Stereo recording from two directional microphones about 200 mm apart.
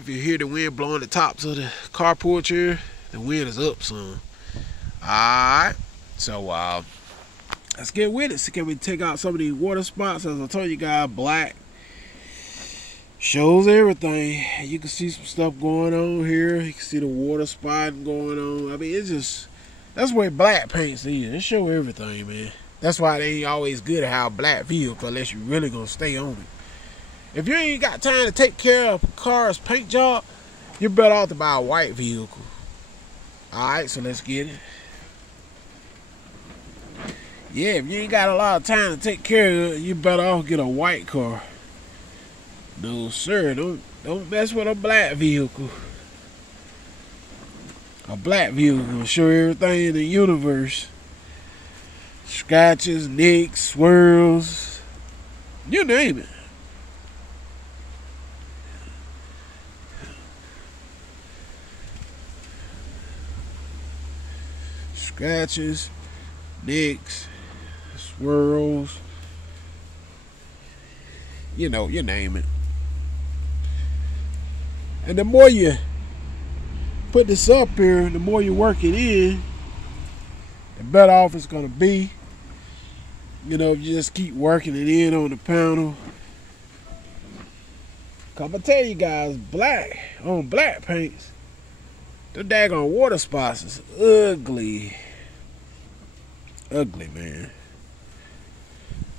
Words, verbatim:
If you hear the wind blowing the tops of the carport here, the wind is up some. Alright, so uh, let's get with it. So can we take out some of these water spots? As I told you guys, black shows everything. You can see some stuff going on here. You can see the water spot going on. I mean, it's just, that's where black paints is. It show everything, man. That's why they ain't always good at how black vehicle unless you really gonna stay on it. If you ain't got time to take care of a car's paint job, you're better off to buy a white vehicle. Alright, so let's get it. Yeah, if you ain't got a lot of time to take care of it, you better off get a white car. No sir, don't don't mess with a black vehicle. A black vehicle will show everything in the universe. Scratches, nicks, swirls, you name it. Scratches, nicks, swirls, you know, you name it. And the more you put this up here, the more you work it in, the better off it's gonna be. You know, if you just keep working it in on the panel. Cause I'm gonna tell you guys, black on black paints, the daggone water spots is ugly. Ugly, man.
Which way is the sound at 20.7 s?
25° left (ahead or behind).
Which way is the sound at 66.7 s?
Centre (ahead or behind).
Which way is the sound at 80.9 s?
10° left (ahead or behind).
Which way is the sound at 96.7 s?
5° left (ahead or behind).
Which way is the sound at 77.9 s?
5° right (ahead or behind).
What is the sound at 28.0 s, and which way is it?
Speech, 25° left (ahead or behind).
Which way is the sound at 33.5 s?
20° left (ahead or behind).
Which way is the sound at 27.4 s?
5° left (ahead or behind).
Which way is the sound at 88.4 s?
20° right (ahead or behind).